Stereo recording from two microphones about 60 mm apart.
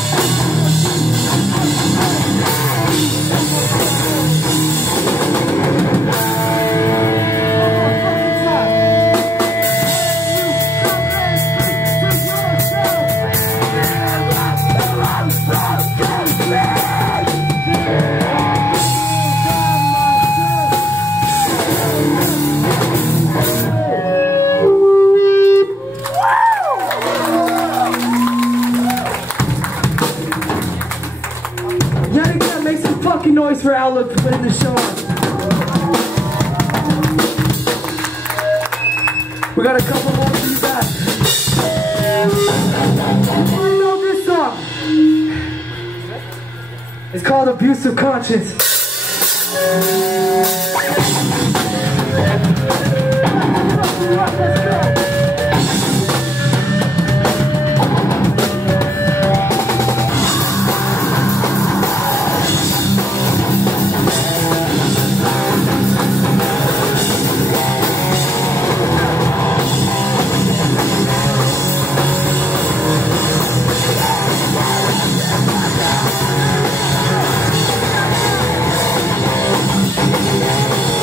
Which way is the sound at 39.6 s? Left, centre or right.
Left.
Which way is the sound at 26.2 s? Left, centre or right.
Centre.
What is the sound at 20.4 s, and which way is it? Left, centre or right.
Music, left.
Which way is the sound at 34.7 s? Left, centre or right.
Centre.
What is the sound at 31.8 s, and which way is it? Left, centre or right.
Music, left.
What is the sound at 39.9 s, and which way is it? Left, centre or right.
Music, left.